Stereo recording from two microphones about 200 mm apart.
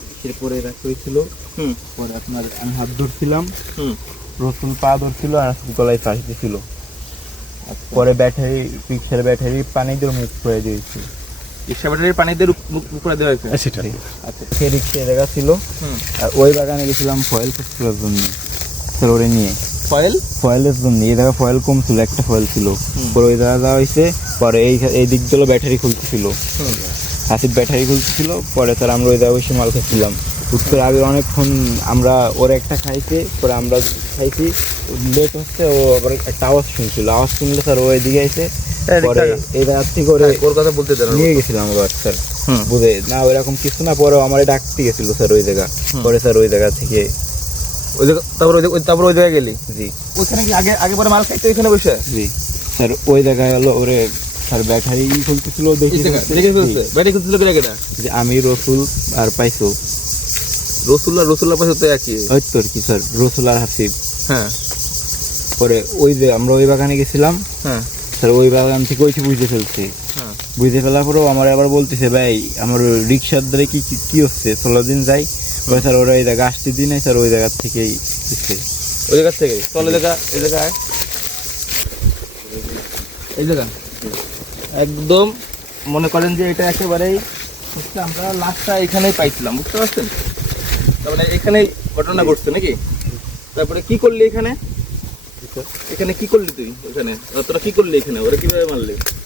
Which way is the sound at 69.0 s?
20° right (ahead or behind).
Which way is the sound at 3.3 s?
30° right (ahead or behind).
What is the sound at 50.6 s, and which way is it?
Speech, 20° right (ahead or behind).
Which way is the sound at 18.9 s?
15° right (ahead or behind).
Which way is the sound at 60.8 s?
20° right (ahead or behind).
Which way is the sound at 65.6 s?
15° right (ahead or behind).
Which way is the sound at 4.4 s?
10° right (ahead or behind).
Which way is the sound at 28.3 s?
10° right (ahead or behind).